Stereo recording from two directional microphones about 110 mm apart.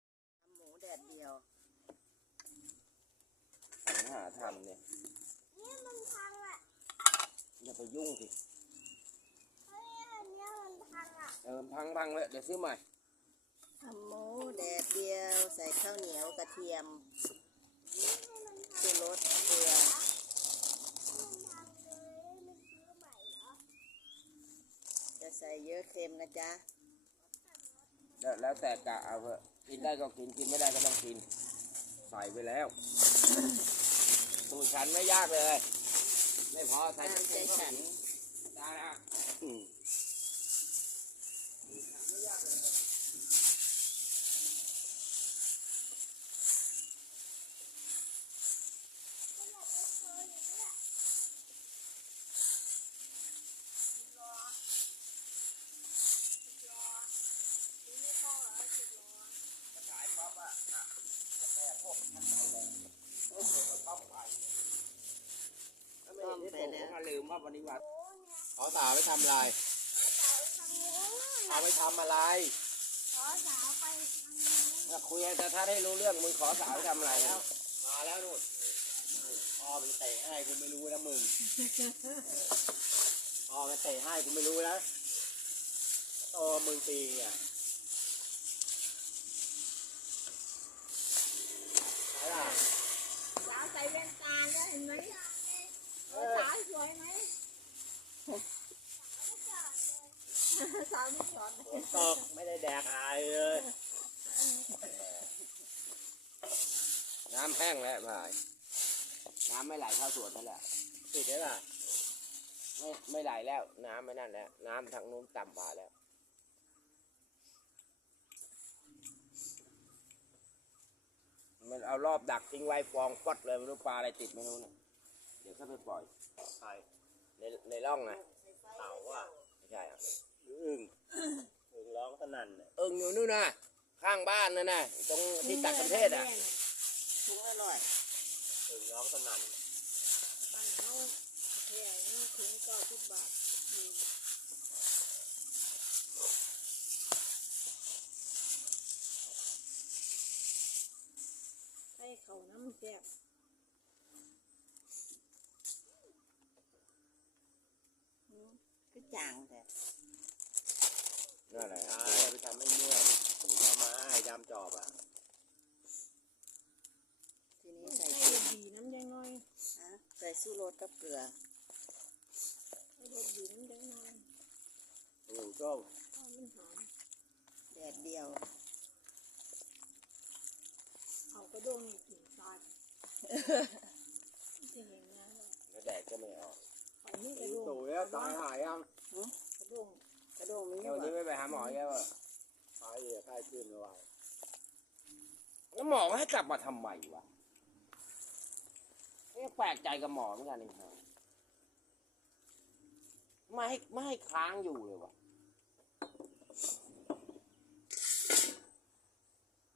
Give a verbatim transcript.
หมูแดดเดียวหาทำเนี่ยเนี่ยมันพังอ่ะอย่าไปยุ่งสิเฮ้ยเนี่ยมันพังอ่ะเออพังพังเลยเดี๋ยวซื้อใหม่ทำหมูแดดเดียวใส่ข้าวเหนียวกระเทียมชูรสเกลือจะใส่เยอะเค็มนะจ๊ะแล้วแต่กะเอาเถอะกินได้ก็กินกินไม่ได้ก็ต้องกินใส่ไปแล้วสูตรฉันไม่ยากเลยไม่พอใส่ใจฉันได้แล้วไม่ยากเลยลืมว่าวันนี้วัดขอสาวไปทำอะไรเอาไปทำอะไรขอสาวไปทำคุยแต่ถ้าได้รู้เรื่องมึงขอสาวไปทำอะไรแล้วมาแล้วนู่นพ่อมันเตะให้กูไม่รู้นะมึงพ่อมันเตะให้กูไม่รู้นะโตมึงตีอ่ะอะไรล่ะสาวใส่แว่นตาแล้วเห็นไหมสาวสวยไหมสาวไม่จอดเลยตกไม่ได้แดกอายเลยน้ำแห้งแล้วไม่น้ำไม่ไหลเข้าสวนนั่นแหละติดได้ป่ะไม่ไม่ไหลแล้วน้ำไม่นั่นแล้วน้ำทางนู้นต่ำกว่าแล้วมันเอารอบดักทิ้งไว้ฟองฟอดเลยไม่รู้ปลาอะไรติดไม่รู้นะเดี๋ยวเข้าไปปล่อยใช่ในในร่องไงเต่าว่ะไม่ใช่อ่ะอึ่งอึ่งร้องสนั่นเนี่ยอึ่งอยู่นู่นนะข้างบ้านนั่นนะตรงที่ตัดกันเทศอ่ะชุ่มให้หน่อยอึ่งร้องสนั่นบ้านเขาแค่นี้ถึงเก้าสิบบาทให้เขาน้ำแซ่บก็จางแต่นั่นแหละไปทำให้เมื่อยถึงเข้ามาให้ยำจอบอ่ะทีนี้ใส่ดีน้ำแดงน้อยฮะใส่สู้รสกับเกลือดีน้ำแดงน้อยโอ้โหมันหอมแดดเดียวเอากระด้งกินซอสจะเห็นนะแล้วแดดก็ไม่ออกตู่แล้วตายหายยังกระด้งกระด้งนี้วันนี้ไม่ไปหาหมอแค่ว่าตายเลยใครขึ้นไม่ไหวแล้วหมอให้กลับมาทำใหม่วะนี่แปลกใจกับหมอเหมือนกันเองครับไม่ให้ไม่ให้ค้างอยู่เลยวะ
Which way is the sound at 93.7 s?
Centre (ahead or behind).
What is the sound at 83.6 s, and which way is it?
Speech, 5° left (ahead or behind).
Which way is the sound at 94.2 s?
45° right (ahead or behind).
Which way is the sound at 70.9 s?
5° left (ahead or behind).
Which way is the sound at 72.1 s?
35° right (ahead or behind).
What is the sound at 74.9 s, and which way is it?
Speech, 5° left (ahead or behind).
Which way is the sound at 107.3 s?
5° left (ahead or behind).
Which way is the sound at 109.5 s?
10° left (ahead or behind).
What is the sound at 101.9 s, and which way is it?
Speech, centre (ahead or behind).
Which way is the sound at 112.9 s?
5° left (ahead or behind).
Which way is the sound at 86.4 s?
5° left (ahead or behind).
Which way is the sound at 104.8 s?
Centre (ahead or behind).